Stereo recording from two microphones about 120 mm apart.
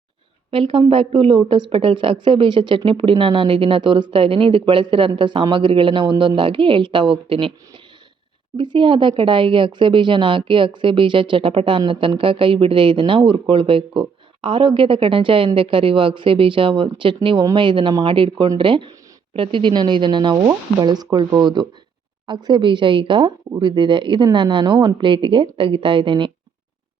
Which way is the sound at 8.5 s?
40° right (ahead or behind).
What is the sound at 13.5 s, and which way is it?
A woman's voice, 45° right (ahead or behind).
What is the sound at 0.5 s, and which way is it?
A woman's voice, 45° right (ahead or behind).